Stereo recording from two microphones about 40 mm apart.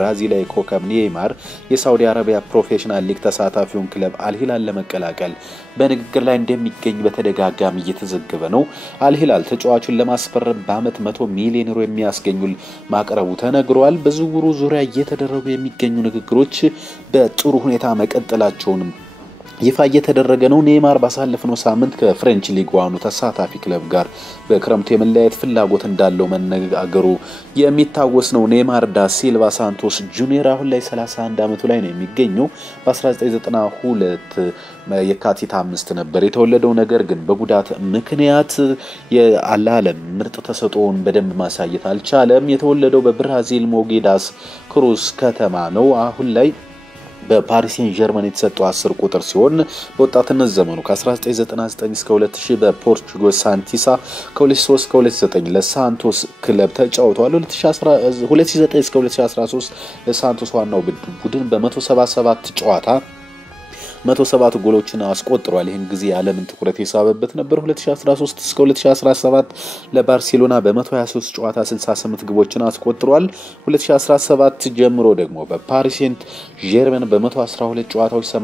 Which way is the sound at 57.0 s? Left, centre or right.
Centre.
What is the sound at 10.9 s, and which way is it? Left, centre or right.
Speech, right.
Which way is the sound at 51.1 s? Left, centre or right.
Centre.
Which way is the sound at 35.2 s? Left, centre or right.
Centre.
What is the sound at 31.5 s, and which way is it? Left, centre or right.
Speech, centre.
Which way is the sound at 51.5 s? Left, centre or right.
Centre.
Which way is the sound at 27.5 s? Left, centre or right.
Right.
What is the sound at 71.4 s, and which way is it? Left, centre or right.
Speech, centre.